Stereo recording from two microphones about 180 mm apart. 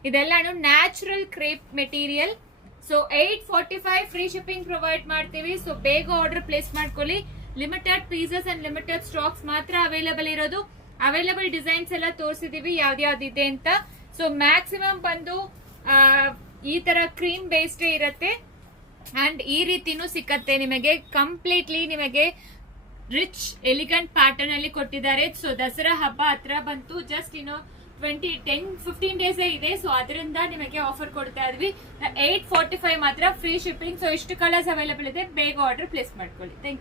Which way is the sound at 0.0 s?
60° right (ahead or behind).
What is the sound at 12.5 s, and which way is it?
A woman's voice, 55° right (ahead or behind).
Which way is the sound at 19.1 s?
55° right (ahead or behind).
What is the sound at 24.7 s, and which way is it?
A woman's voice, 50° right (ahead or behind).